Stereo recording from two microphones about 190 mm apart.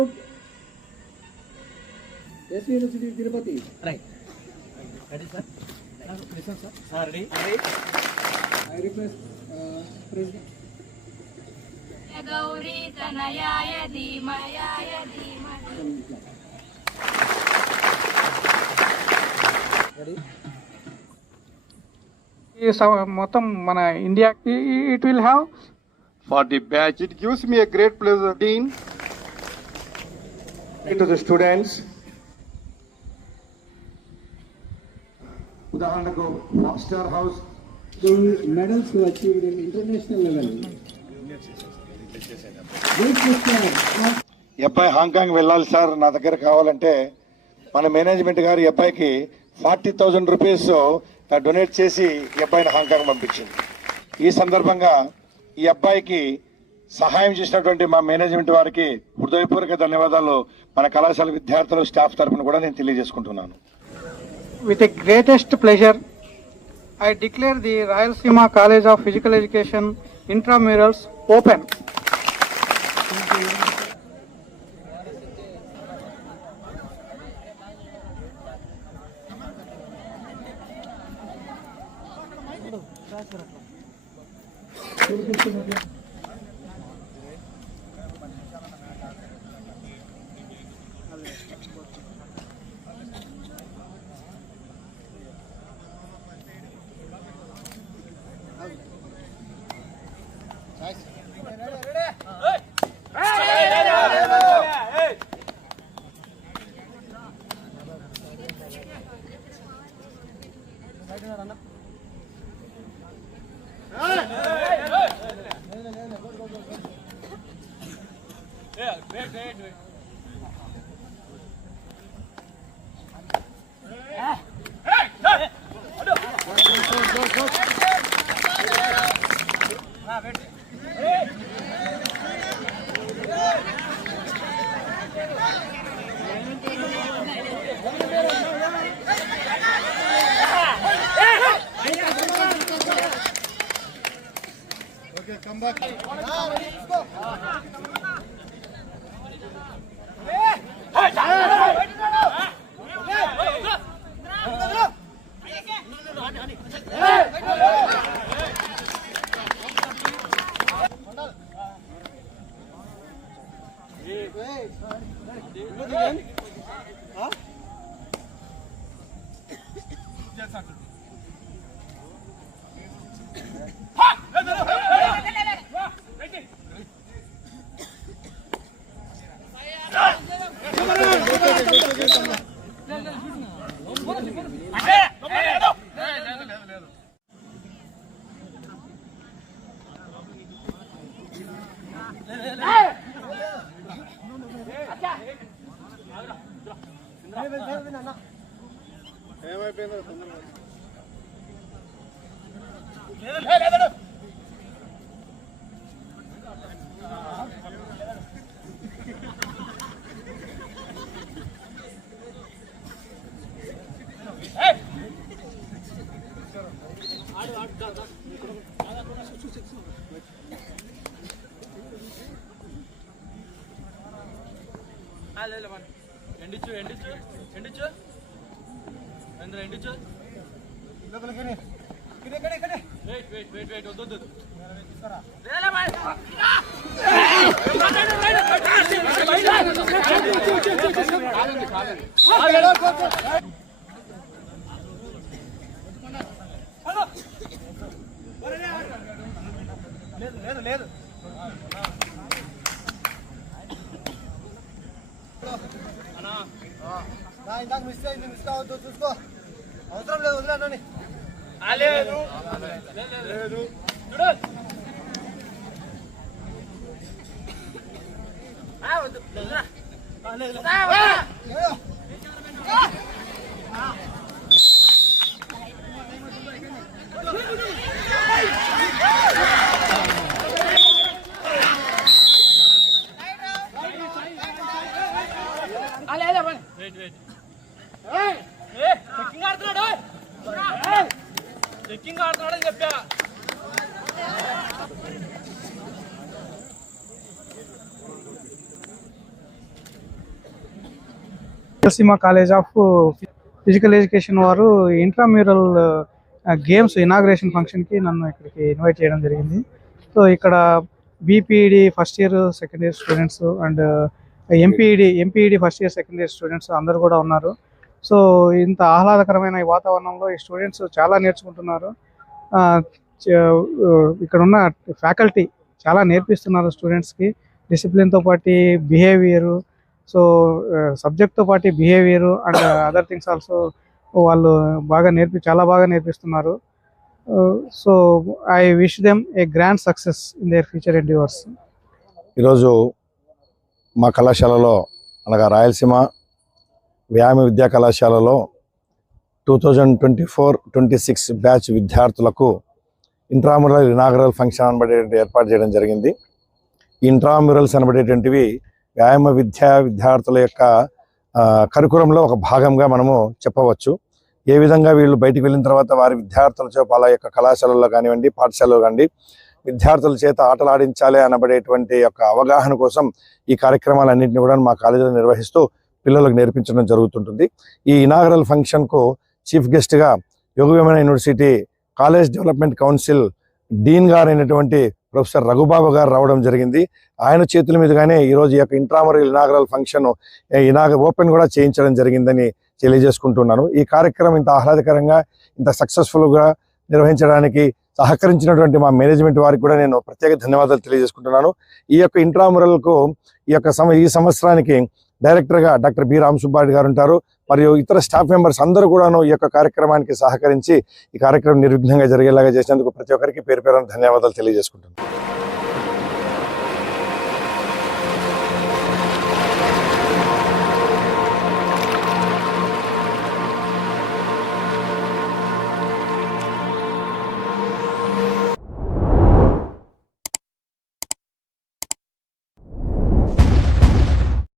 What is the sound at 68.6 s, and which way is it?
A man's voice, 10° right (ahead or behind).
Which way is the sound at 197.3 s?
5° left (ahead or behind).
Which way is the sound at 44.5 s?
35° right (ahead or behind).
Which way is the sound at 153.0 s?
5° right (ahead or behind).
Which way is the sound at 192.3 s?
5° left (ahead or behind).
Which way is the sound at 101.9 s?
10° left (ahead or behind).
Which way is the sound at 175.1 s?
Centre (ahead or behind).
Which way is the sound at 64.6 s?
15° right (ahead or behind).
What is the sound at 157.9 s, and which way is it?
Run, 45° right (ahead or behind).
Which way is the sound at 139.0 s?
80° right.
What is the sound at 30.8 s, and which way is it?
A man's voice, 65° right (ahead or behind).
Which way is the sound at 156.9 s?
Centre (ahead or behind).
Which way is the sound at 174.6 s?
10° right (ahead or behind).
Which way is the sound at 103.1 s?
15° left (ahead or behind).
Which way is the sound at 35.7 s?
75° right (ahead or behind).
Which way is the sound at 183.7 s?
Centre (ahead or behind).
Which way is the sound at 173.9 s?
5° right (ahead or behind).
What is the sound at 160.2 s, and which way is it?
Run, 35° right (ahead or behind).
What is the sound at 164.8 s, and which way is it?
Speech, 45° left (ahead or behind).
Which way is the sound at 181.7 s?
35° left (ahead or behind).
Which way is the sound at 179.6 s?
45° right (ahead or behind).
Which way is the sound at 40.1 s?
35° left (ahead or behind).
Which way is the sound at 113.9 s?
Centre (ahead or behind).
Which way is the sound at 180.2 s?
25° right (ahead or behind).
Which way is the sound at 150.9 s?
Centre (ahead or behind).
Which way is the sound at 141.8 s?
60° left (ahead or behind).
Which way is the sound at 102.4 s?
Centre (ahead or behind).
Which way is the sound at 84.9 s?
75° right (ahead or behind).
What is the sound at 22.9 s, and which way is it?
Speech, centre (ahead or behind).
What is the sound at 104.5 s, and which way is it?
Chop, 15° left (ahead or behind).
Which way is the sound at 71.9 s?
10° right (ahead or behind).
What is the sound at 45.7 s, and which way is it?
A man's voice, 35° right (ahead or behind).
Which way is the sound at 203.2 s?
Centre (ahead or behind).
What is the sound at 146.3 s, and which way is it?
Speech, centre (ahead or behind).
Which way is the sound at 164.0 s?
15° left (ahead or behind).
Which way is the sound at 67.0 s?
10° right (ahead or behind).